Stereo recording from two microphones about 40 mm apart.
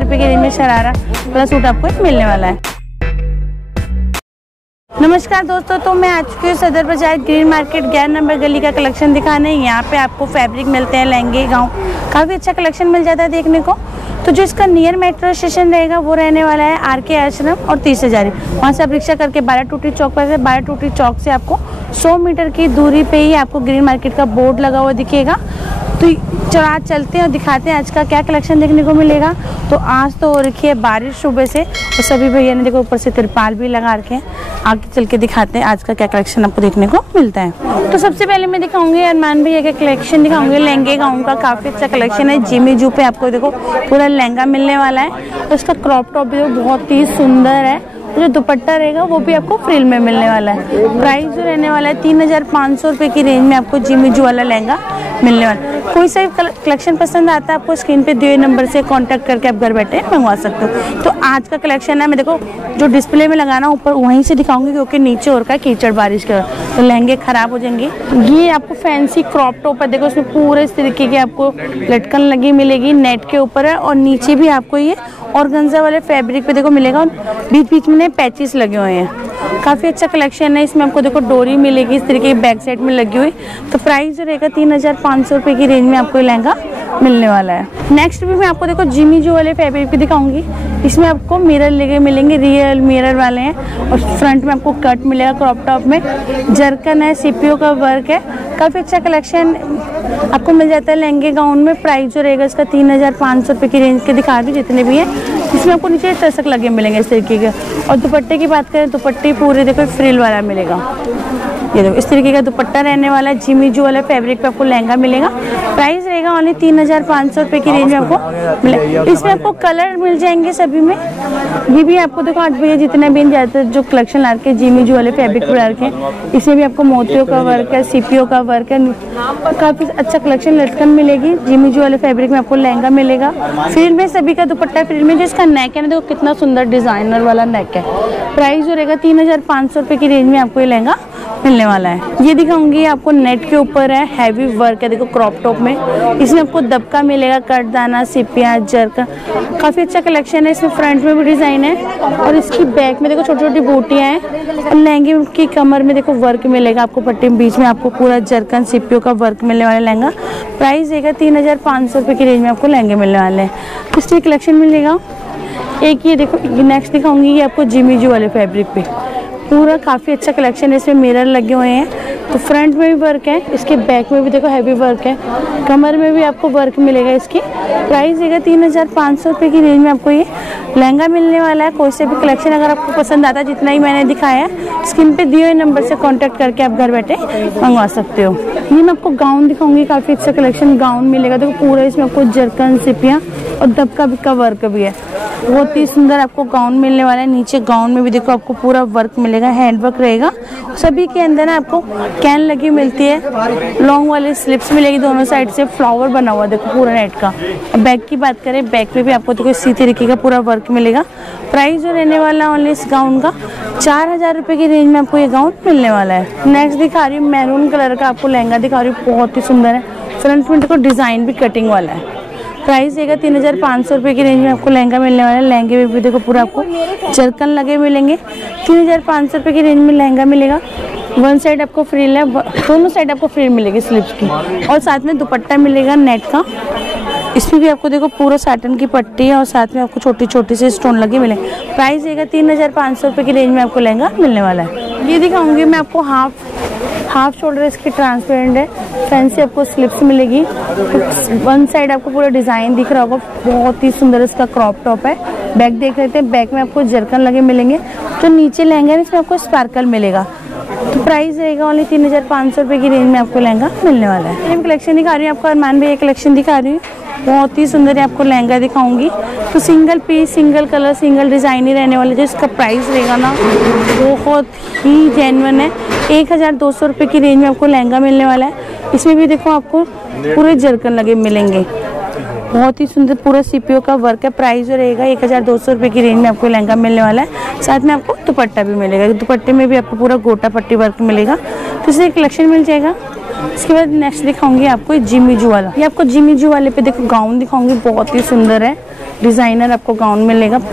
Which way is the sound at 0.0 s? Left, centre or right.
Centre.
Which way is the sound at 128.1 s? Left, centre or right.
Centre.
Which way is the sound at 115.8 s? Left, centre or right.
Left.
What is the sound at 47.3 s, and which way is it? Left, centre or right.
A woman's voice, left.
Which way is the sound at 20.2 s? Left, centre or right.
Left.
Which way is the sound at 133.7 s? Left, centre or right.
Centre.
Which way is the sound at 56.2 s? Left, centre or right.
Centre.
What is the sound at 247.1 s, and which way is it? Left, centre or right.
Speech, left.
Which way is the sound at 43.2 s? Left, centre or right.
Centre.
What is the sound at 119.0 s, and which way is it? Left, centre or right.
A woman's voice, centre.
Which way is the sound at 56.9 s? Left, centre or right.
Centre.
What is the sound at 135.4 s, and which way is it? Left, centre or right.
A woman's voice, centre.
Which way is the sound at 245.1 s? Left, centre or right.
Centre.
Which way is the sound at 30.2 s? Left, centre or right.
Centre.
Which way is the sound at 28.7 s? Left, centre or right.
Right.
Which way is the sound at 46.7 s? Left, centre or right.
Left.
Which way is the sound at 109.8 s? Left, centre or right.
Centre.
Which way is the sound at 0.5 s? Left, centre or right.
Left.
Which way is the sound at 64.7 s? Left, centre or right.
Centre.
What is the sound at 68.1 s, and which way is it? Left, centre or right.
Speech, centre.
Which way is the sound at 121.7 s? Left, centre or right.
Right.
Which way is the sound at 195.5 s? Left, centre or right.
Left.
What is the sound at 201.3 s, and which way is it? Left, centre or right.
A woman's voice, centre.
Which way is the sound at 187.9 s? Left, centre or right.
Left.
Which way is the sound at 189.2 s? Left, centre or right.
Left.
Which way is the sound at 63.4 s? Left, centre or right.
Centre.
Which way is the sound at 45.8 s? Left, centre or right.
Left.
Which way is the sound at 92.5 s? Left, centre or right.
Right.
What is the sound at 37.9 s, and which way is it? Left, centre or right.
Speech, centre.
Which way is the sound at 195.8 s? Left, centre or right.
Left.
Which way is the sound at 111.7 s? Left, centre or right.
Centre.